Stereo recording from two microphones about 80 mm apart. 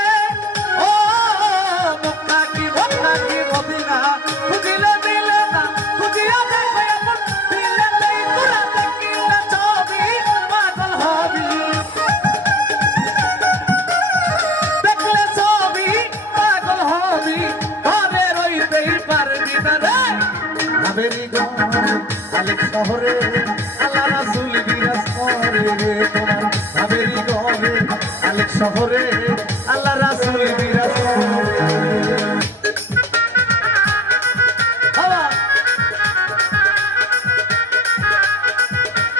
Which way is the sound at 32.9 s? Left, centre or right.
Right.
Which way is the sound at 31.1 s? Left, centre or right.
Right.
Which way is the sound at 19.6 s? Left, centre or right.
Right.